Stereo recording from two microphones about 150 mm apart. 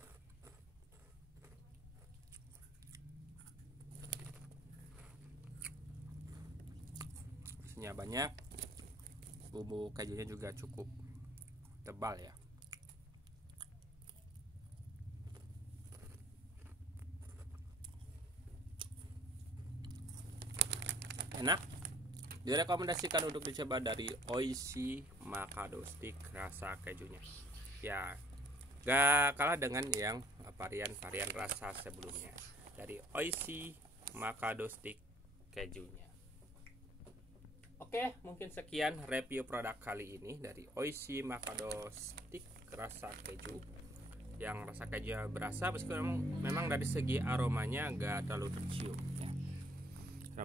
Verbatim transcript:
Isinya banyak, bumbu kejunya juga cukup tebal ya. Enak, direkomendasikan untuk dicoba dari Oishi Makado Stick rasa kejunya. Ya, gak kalah dengan yang varian-varian rasa sebelumnya dari Oishi Makado Stick kejunya. Oke, mungkin sekian review produk kali ini dari Oishi Makado Stick rasa keju. Yang rasa kejunya berasa, meskipun memang, memang dari segi aromanya gak terlalu tercium.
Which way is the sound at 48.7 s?
40° right (ahead or behind).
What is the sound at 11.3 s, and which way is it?
Chewing, 20° right (ahead or behind).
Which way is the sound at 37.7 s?
15° left (ahead or behind).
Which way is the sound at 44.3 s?
10° right (ahead or behind).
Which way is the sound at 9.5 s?
30° right (ahead or behind).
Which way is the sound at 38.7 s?
5° right (ahead or behind).